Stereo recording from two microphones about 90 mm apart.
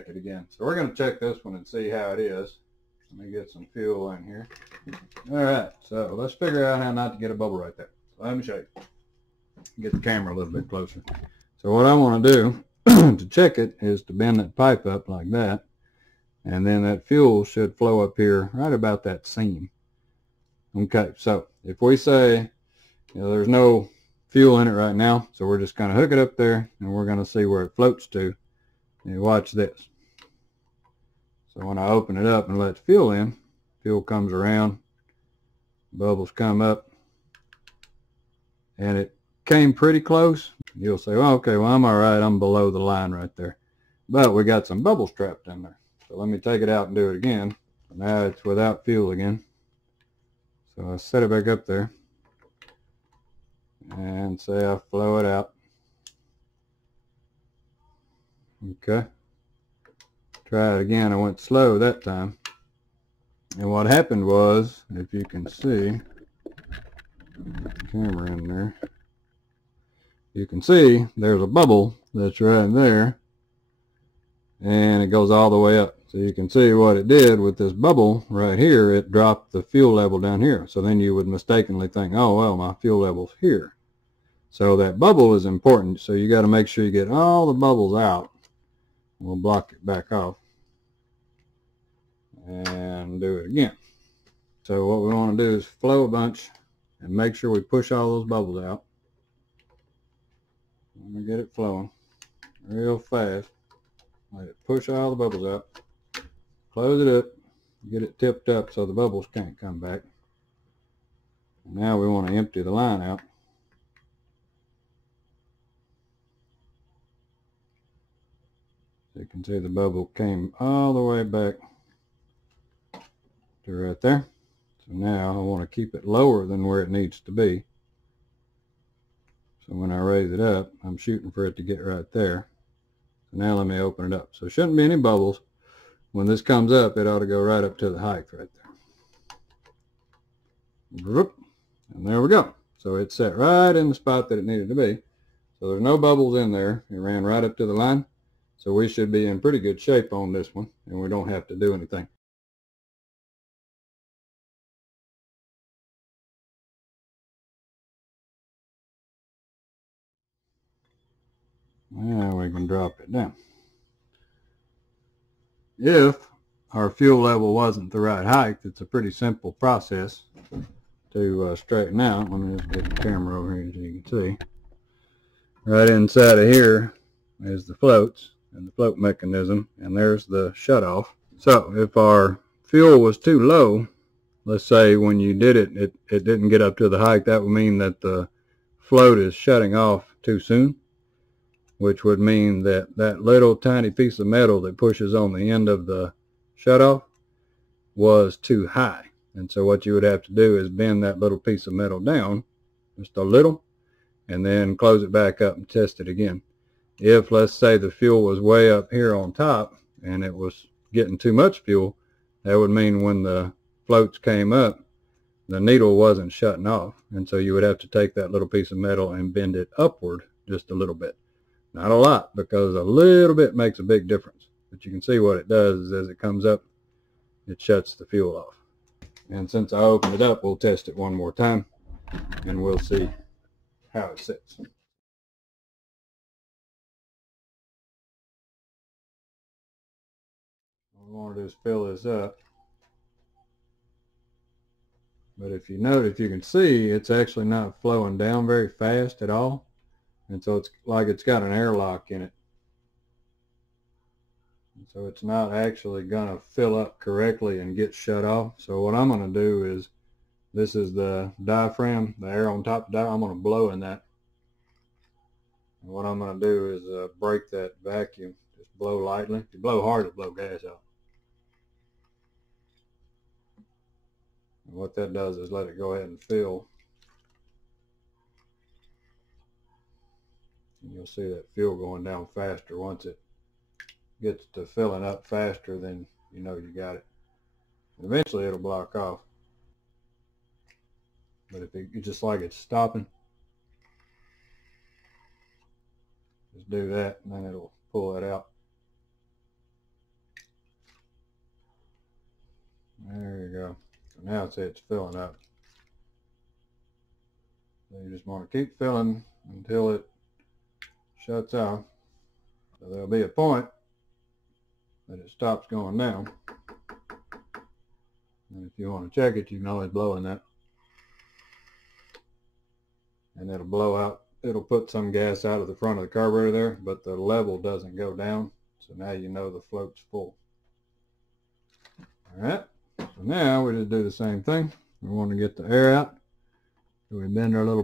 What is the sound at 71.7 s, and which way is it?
Speech, 50° left (ahead or behind).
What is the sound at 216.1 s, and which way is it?
Speech, 20° right (ahead or behind).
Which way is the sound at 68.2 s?
70° left (ahead or behind).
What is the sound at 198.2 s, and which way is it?
Speech, 20° right (ahead or behind).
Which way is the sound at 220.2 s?
25° right (ahead or behind).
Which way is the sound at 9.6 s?
25° left (ahead or behind).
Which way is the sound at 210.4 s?
15° right (ahead or behind).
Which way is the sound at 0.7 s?
30° left (ahead or behind).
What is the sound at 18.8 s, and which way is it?
Speech, 25° left (ahead or behind).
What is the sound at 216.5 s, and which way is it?
Speech, centre (ahead or behind).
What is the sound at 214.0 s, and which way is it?
Speech, 25° right (ahead or behind).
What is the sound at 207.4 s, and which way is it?
Speech, 20° right (ahead or behind).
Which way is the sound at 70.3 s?
55° left (ahead or behind).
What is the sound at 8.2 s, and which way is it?
Speech, 25° left (ahead or behind).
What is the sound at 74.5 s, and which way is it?
Speech, 60° left (ahead or behind).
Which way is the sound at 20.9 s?
30° left (ahead or behind).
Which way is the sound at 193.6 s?
20° right (ahead or behind).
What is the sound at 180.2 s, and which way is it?
Speech, 35° left (ahead or behind).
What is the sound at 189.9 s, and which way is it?
Speech, 25° right (ahead or behind).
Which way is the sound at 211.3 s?
Centre (ahead or behind).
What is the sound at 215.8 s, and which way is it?
Speech, centre (ahead or behind).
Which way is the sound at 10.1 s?
50° left (ahead or behind).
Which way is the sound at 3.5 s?
Centre (ahead or behind).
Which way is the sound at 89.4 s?
55° left (ahead or behind).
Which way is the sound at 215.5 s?
20° right (ahead or behind).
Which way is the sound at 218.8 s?
Centre (ahead or behind).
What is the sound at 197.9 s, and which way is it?
Speech, centre (ahead or behind).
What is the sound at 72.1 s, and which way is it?
Speech, 70° left (ahead or behind).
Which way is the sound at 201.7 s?
Centre (ahead or behind).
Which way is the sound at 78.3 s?
60° left (ahead or behind).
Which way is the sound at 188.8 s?
20° right (ahead or behind).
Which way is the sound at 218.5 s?
25° right (ahead or behind).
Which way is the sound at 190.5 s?
5° right (ahead or behind).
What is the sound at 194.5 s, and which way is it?
Speech, centre (ahead or behind).